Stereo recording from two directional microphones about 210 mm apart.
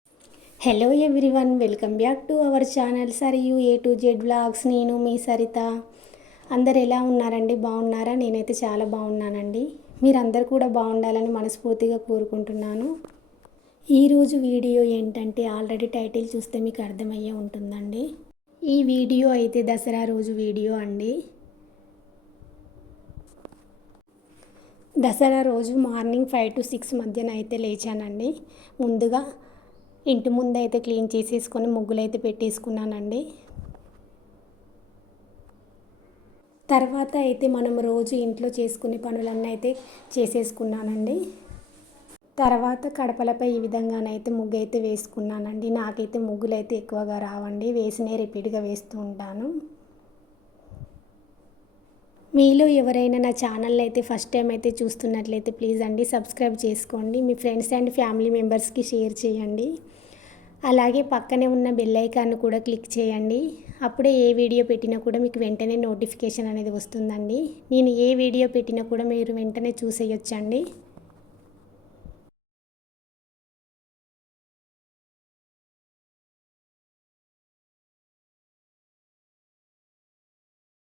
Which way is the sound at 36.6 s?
30° left (ahead or behind).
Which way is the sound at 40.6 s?
20° left (ahead or behind).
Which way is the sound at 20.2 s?
40° left (ahead or behind).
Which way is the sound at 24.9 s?
30° left (ahead or behind).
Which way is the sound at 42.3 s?
20° left (ahead or behind).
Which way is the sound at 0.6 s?
35° left (ahead or behind).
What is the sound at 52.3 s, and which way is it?
A woman's voice, 35° left (ahead or behind).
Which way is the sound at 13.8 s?
35° left (ahead or behind).